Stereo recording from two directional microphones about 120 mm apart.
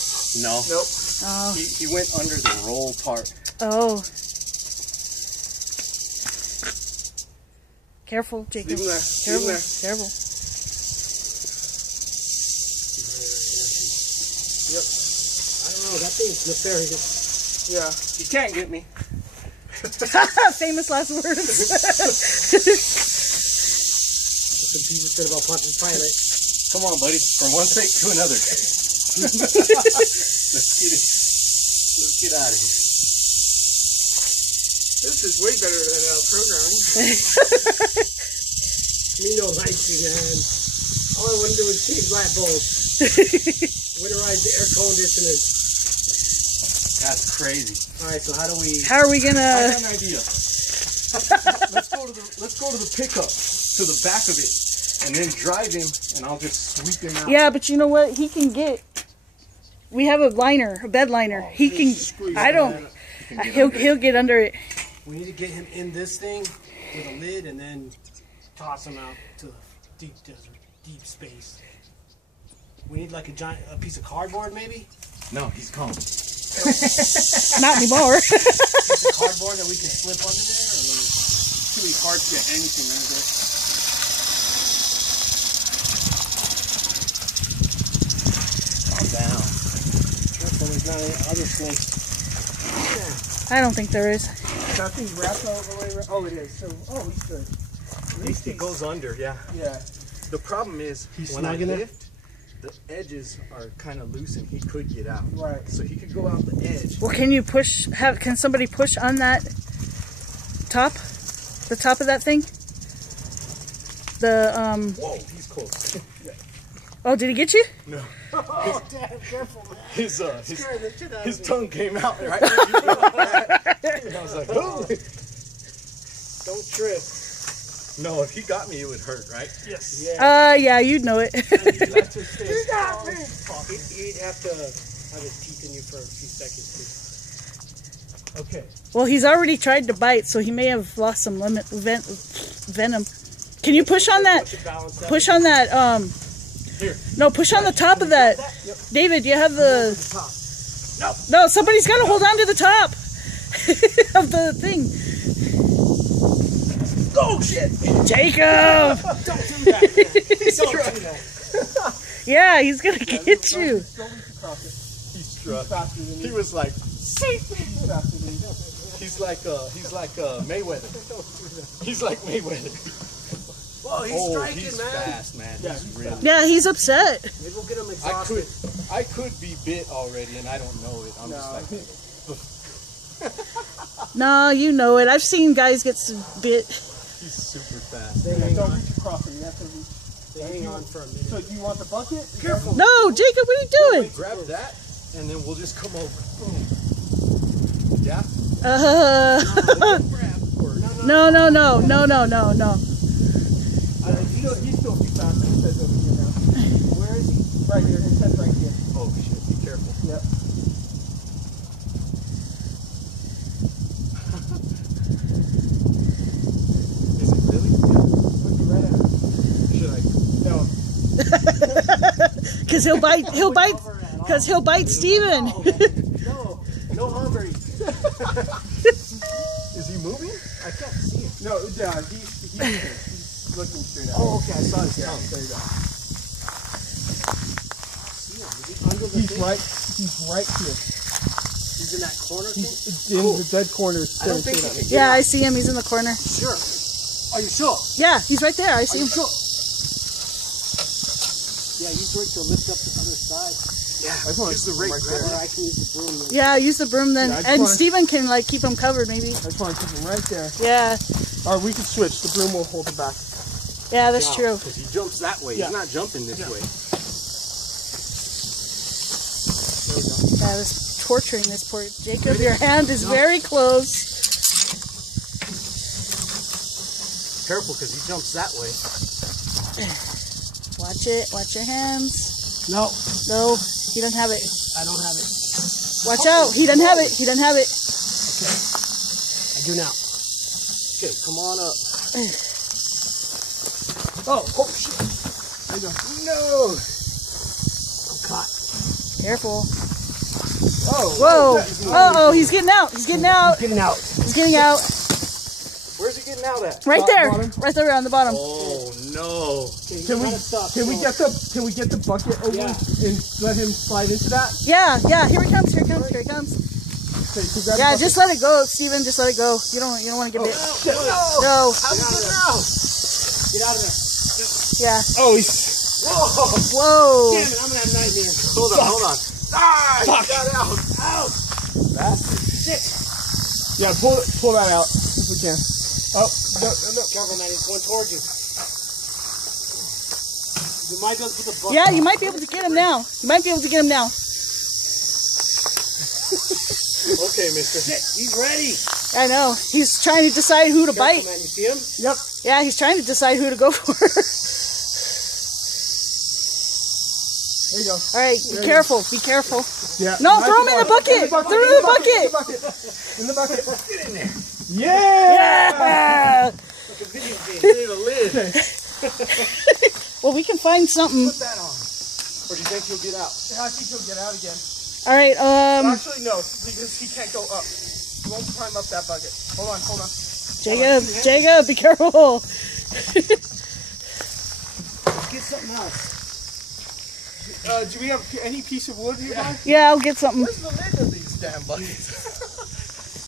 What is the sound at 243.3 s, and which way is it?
Speech, 45° left (ahead or behind).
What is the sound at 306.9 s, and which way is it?
Speech, 30° left (ahead or behind).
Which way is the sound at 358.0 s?
35° left (ahead or behind).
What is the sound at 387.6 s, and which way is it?
Speech, 65° left (ahead or behind).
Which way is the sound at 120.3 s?
15° left (ahead or behind).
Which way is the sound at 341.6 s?
35° left (ahead or behind).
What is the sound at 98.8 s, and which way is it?
Speech, 5° left (ahead or behind).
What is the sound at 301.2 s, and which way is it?
Speech, 25° left (ahead or behind).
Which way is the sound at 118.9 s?
40° left (ahead or behind).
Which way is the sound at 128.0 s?
Centre (ahead or behind).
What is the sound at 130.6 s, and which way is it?
Speech, 25° left (ahead or behind).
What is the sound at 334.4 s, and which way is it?
Speech, 55° right (ahead or behind).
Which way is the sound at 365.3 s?
30° left (ahead or behind).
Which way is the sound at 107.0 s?
25° left (ahead or behind).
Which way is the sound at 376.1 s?
5° left (ahead or behind).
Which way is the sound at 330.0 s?
90° left.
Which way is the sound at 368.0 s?
15° left (ahead or behind).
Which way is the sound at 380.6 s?
35° left (ahead or behind).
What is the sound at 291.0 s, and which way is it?
Speech, 5° left (ahead or behind).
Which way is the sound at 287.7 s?
5° left (ahead or behind).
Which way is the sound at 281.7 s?
40° left (ahead or behind).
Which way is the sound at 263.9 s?
40° left (ahead or behind).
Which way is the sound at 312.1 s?
10° left (ahead or behind).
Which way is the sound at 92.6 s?
70° left (ahead or behind).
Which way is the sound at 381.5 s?
45° left (ahead or behind).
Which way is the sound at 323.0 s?
Centre (ahead or behind).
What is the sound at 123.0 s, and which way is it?
Speech, 25° left (ahead or behind).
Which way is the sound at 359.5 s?
5° left (ahead or behind).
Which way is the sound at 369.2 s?
35° left (ahead or behind).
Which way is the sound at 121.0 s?
10° left (ahead or behind).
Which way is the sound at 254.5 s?
5° left (ahead or behind).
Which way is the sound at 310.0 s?
35° left (ahead or behind).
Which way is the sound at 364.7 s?
40° right (ahead or behind).